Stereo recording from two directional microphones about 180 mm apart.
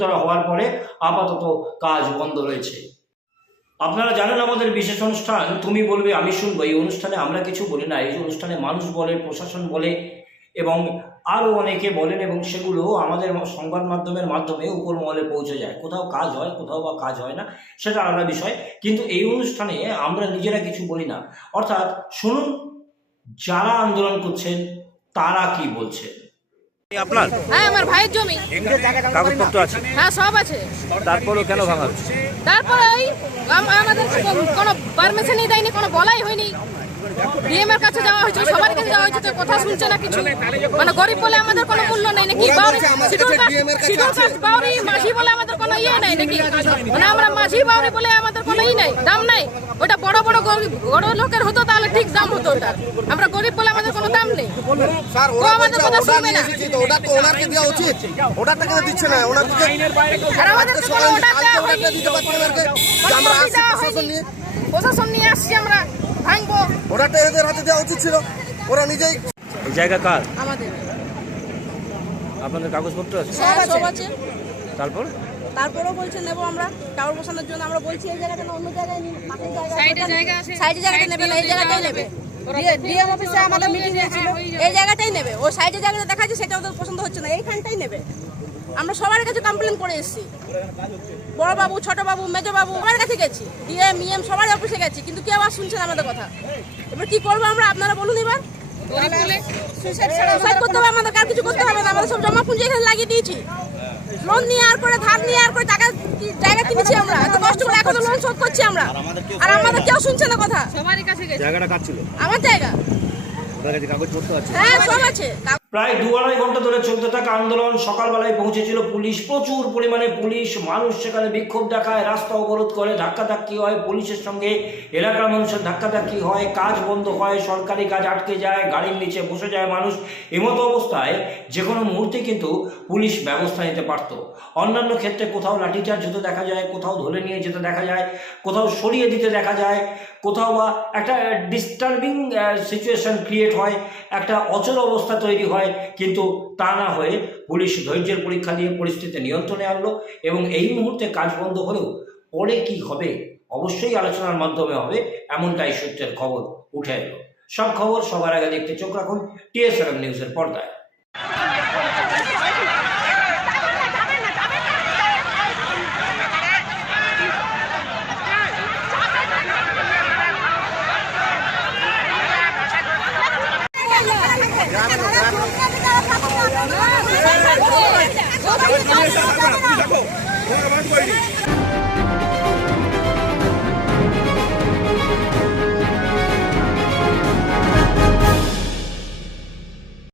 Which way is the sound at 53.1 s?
Centre (ahead or behind).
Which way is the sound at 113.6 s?
45° right (ahead or behind).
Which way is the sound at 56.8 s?
25° left (ahead or behind).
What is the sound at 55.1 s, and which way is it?
Speech, 25° left (ahead or behind).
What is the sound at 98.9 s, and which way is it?
Speech, 55° left (ahead or behind).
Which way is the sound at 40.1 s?
60° right (ahead or behind).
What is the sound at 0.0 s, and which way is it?
A man's voice, centre (ahead or behind).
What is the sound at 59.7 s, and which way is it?
Speech, 60° right (ahead or behind).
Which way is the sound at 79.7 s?
70° left (ahead or behind).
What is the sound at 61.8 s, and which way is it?
A man's voice, 20° left (ahead or behind).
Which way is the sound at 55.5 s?
5° left (ahead or behind).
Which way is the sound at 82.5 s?
50° left (ahead or behind).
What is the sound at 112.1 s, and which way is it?
Speech, centre (ahead or behind).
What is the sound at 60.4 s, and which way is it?
Speech, 10° right (ahead or behind).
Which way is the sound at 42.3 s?
35° left (ahead or behind).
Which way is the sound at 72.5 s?
5° left (ahead or behind).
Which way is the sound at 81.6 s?
65° left (ahead or behind).